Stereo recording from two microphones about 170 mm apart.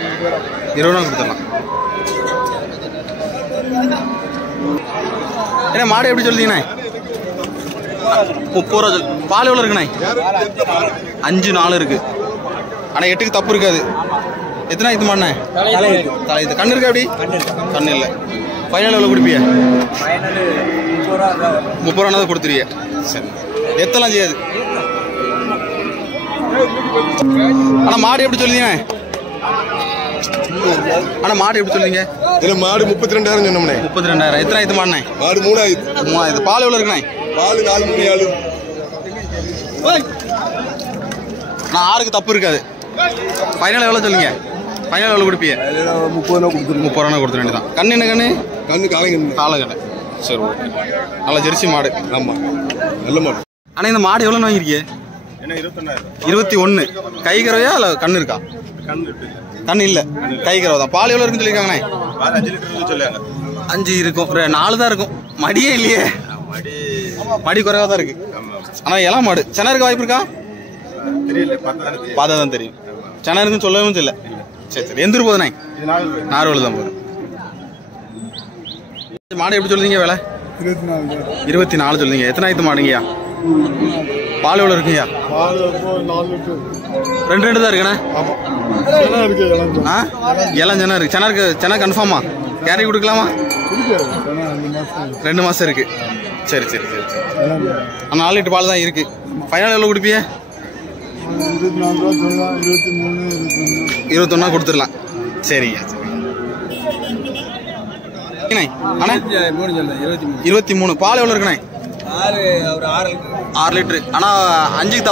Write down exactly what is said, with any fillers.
இருபது ரூபா கொடுத்துடலாம். ஏன்னா மாடு எப்படி சொல்லிங்கண்ணா? முப்பது ரூபா சொல். பால் எவ்வளோ இருக்குண்ணா? அஞ்சு நாலு இருக்கு. ஆனால் எட்டுக்கு தப்பு இருக்காது. எத்தனை இது மாடுண்ணே? தலை இது கண்ணு இருக்கா? எப்படி கண்ணு இல்லை. ஃபைனல் எவ்வளோ கொடுப்பிய? முப்பது ரூபா தான் கொடுத்துருவிய. சரி, எத்தெல்லாம் செய்யாது. ஆனால் மாடு எப்படி சொல்லிங்க? ஆனால் மாடு எப்படி சொல்லுங்க? இல்லை மாடு முப்பத்தி ரெண்டாயிரம் சொன்னோம்ண்ணே. முப்பத்தி ரெண்டாயிரம். எத்தனை ஆயிரத்து மாடுண்ணே? மாடு மூணாயிரத்து. மூணாயிரத்து. பால் எவ்வளோ இருக்குண்ணே? பால் நாலு மூணு ஏழு. நான் ஆறுக்கு தப்பு இருக்காது. ஃபைனல் எவ்வளோ சொல்லுங்க? ஃபைனல் எவ்வளோ கொடுப்பீங்க? முப்பது ரூபா கொடுத்துரு. முப்பது ரூபா கொடுத்துட வேண்டியதான். கண்ணு என்ன கண்ணு? கண்ணு காலக்கண்ணு. காலக்கண்ணு. சரி, ஓகே. நல்ல ஜெர்சி மாடு. ஆமாம், நல்ல மாடு. ஆனால் இந்த மாடு எவ்வளோன்னு வாங்கியிருக்கீங்க? என்ன இருபத்தொன்னாயிரம். இருபத்தி ஒன்று. கை கறவையா இல்லை கண்ணு இருக்கா? கண்ணு கண்ணு இல்லை, கை கறவை தான். பால் எவ்வளோ இருக்குன்னு சொல்லியிருக்காங்கண்ணே? அஞ்சு லிட்டர் சொல்லுவாங்க. அஞ்சு இருக்கும். நாலு தான் இருக்கும். மடியே இல்லையே. மடி மடி குறைவாக தான் இருக்கு. ஆனால் இளம் மாடு. சென்னை இருக்க வாய்ப்பு இருக்கா? தெரியல, பார்த்தா தான் தெரியும். சென்னை இருக்குன்னு சொல்லவும் இல்லை. சரி சரி. எந்த ஊர் போகுதுண்ணே? நார்வேல் தான் போகுது. மாடு எப்படி சொல்லுங்க வேலை? இருபத்தி நாலு. இருபத்தி நாலு சொல்லுங்க. எத்தனை ஆயிரத்து மாடுங்கய்யா? பால் எவ்வளோ இருக்குங்கய்யா? ரெண்டு ரெண்டு தான் இருக்குண்ணே. ஆ எல்லாம் சென்னை இருக்கு. சென்னை இருக்கு. சென்னை கன்ஃபார்மா? கேரி கொடுக்கலாமா? ரெண்டு மாதம் இருக்கு. சரி சரி சரி சரி. ஆனால் நாலு லிட்டர் பால் தான் இருக்கு. ஃபைனல் எவ்வளோ கொடுப்பிய? இருபத்தொன்னா கொடுத்துடலாம். சரிங்க சரி. இருபத்தி மூணு. பால் எவ்வளோ இருக்குண்ணே? ஆறு லிட்டரு. ஆனால் அஞ்சுக்கு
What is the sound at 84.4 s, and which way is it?
A man's voice, 5° left (ahead or behind).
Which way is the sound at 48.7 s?
70° left (ahead or behind).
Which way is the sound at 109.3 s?
90° left.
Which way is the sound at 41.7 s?
25° left (ahead or behind).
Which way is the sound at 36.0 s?
15° left (ahead or behind).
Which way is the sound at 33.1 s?
25° left (ahead or behind).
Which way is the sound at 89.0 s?
45° left (ahead or behind).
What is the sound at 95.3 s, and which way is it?
A man's voice, 5° left (ahead or behind).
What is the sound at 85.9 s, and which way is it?
Speech, 40° left (ahead or behind).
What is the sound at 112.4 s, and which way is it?
Speech, 40° left (ahead or behind).